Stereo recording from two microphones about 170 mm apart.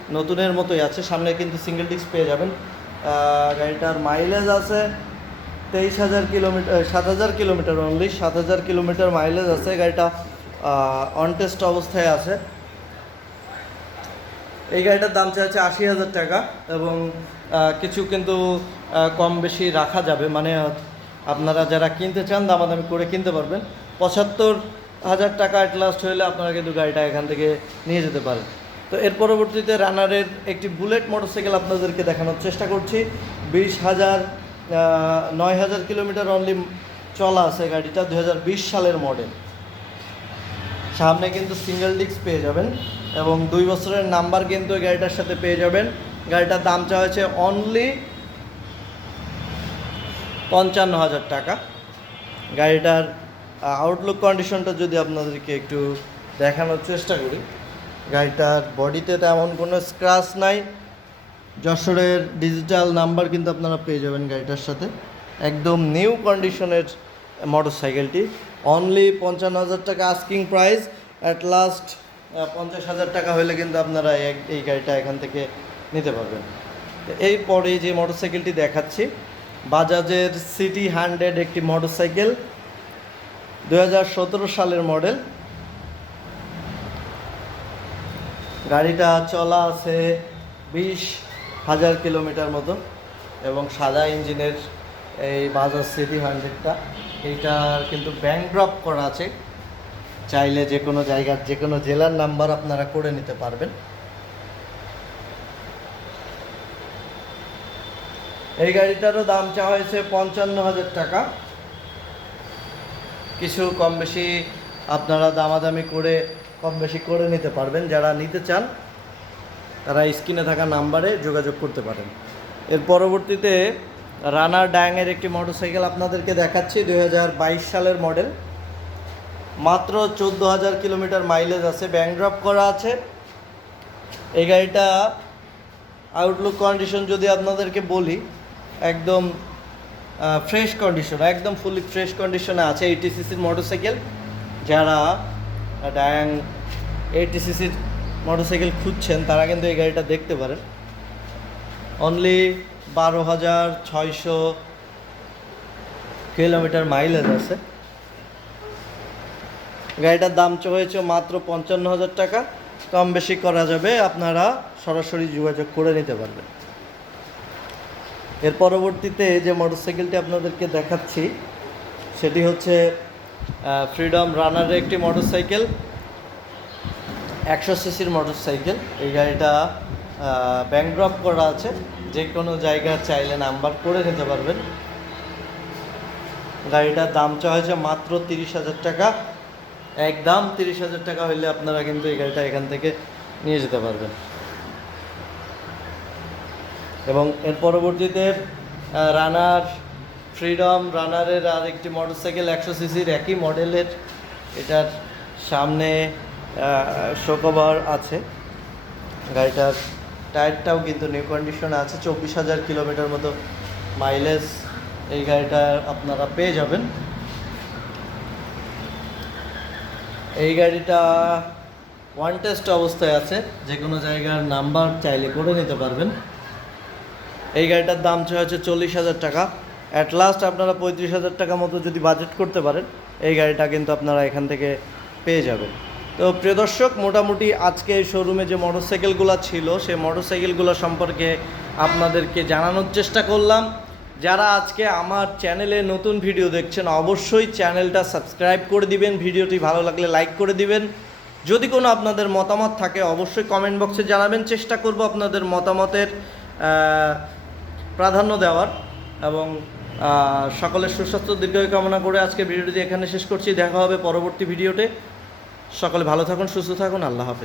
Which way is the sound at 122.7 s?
15° right (ahead or behind).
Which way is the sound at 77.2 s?
Centre (ahead or behind).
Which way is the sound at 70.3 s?
45° right (ahead or behind).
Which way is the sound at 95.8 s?
20° right (ahead or behind).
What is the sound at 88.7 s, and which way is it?
Speech, 5° left (ahead or behind).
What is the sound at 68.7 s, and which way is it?
A man's voice, 30° right (ahead or behind).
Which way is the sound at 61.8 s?
Centre (ahead or behind).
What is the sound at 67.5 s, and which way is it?
Speech, 5° right (ahead or behind).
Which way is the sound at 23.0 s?
Centre (ahead or behind).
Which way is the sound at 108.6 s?
10° right (ahead or behind).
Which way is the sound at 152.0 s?
5° left (ahead or behind).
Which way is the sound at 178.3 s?
Centre (ahead or behind).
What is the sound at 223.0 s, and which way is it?
A man's voice, centre (ahead or behind).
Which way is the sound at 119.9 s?
30° right (ahead or behind).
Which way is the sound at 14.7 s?
20° right (ahead or behind).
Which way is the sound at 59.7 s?
Centre (ahead or behind).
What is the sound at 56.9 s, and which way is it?
Speech, 20° right (ahead or behind).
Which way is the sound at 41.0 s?
5° left (ahead or behind).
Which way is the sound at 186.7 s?
Centre (ahead or behind).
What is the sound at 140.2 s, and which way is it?
Speech, centre (ahead or behind).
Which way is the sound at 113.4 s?
5° right (ahead or behind).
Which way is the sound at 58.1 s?
15° right (ahead or behind).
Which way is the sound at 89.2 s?
5° right (ahead or behind).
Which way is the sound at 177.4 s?
5° right (ahead or behind).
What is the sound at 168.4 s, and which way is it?
Speech, 10° right (ahead or behind).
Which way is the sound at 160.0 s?
5° right (ahead or behind).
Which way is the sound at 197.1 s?
10° right (ahead or behind).